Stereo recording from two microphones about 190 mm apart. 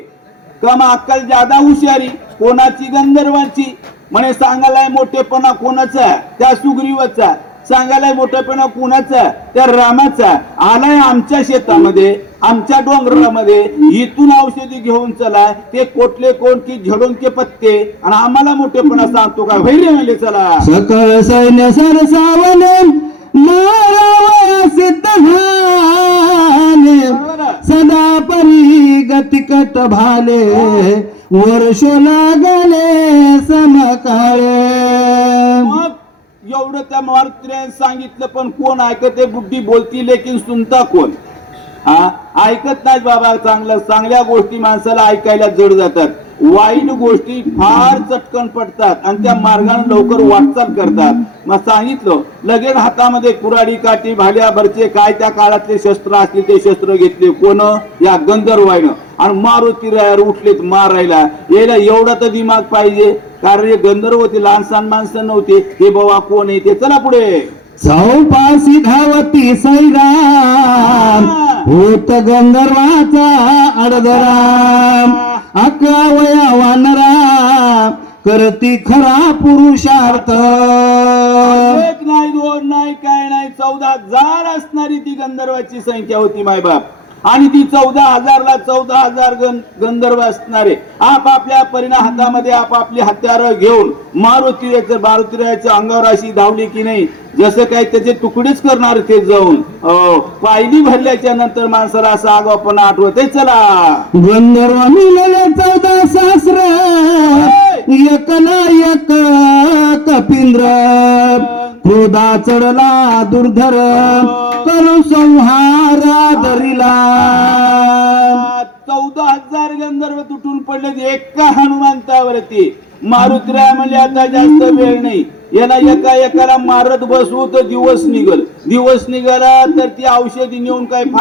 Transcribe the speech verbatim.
कम अक्कल ज्यादा हुशारी कोणाची गंधर्वांची म्हणे सांगायलाय मोठेपणा कोणाचा त्या सुग्रीवाचा सांगायलाय मोठेपणा कोणाचा त्या रामाचा आलाय आमच्या शेतामध्ये आमच्या डोंगरामध्ये इथून औषधी घेऊन चला ते कोटले कोण की झडून के पत्ते आणि आम्हाला मोठेपणा सांगतो का वैरे म्हणले चला सकळ सैन्य सरसावले सदा परी गतिकट भाले वर्ष लागले समकाळे एवढं त्या मारुतीने सांगितलं पण कोण ऐकते बुद्धी बोलती लेकिन सुनता कोण हा ऐकत नाही बाबा चांगलं चांगल्या गोष्टी माणसाला ऐकायला जड जातात वाईट गोष्टी फार चटकन पडतात आणि त्या मार्गाने लवकर वाटचाल करतात मग सांगितलं लगेच हातामध्ये कुऱ्हाडी काठी भाल्या भरचे काय त्या काळातले शस्त्र असतील ते शस्त्र घेतले कोण या गंधर्वाईनं आणि मारुतीरायावर उठलेत मारायला यायला एवढा तर दिमाग पाहिजे कारण हे गंधर्व होते लहानसहान माणसं नव्हते हे बाबा कोण आहे ते चला पुढे चौपासी धावती सैराम होत गंधर्वाचा अडदराम अकरावया वानरा करती खरा पुरुषार्थ एक नाही दोन नाही काय नाही चौदा हजार असणारी ती गंधर्वाची संख्या होती मायबाप आणि ती चौदा हजारला चौदा हजार गंधर्व असणारे आपापल्या परिणाम हातामध्ये आपापली हत्यारं घेऊन मारुतीरायाच्या मारुतीरायाच्या अंगावर अशी धावली की नाही जसं काही त्याचे तुकडेच करणार ते जाऊन पायली भरल्याच्या नंतर माणसाला असा आगावपण आठवते चला गंधर्व मिळाले चौदा सहस्र एकला एक कपिंद्र क्रोधा चढला दुर्धर करू संहारा धरिला चौदा हजार गंधर्व तुटून पडले एका हनुमंतावरती मारुतीराय म्हणजे आता जास्त वेळ नाही याला एका एकाला मारत बसू तर दिवस निघल दिवस निघाला तर ती औषधी नेऊन काय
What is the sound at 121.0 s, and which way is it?
Music, 35° left (ahead or behind).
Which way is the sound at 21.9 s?
35° left (ahead or behind).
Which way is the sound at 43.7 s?
35° left (ahead or behind).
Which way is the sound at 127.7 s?
25° left (ahead or behind).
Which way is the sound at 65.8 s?
35° left (ahead or behind).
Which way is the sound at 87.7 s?
35° left (ahead or behind).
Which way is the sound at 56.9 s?
30° left (ahead or behind).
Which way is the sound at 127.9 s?
35° left (ahead or behind).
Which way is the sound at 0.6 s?
35° left (ahead or behind).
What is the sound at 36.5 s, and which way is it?
A man's voice, 35° left (ahead or behind).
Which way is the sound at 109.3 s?
35° left (ahead or behind).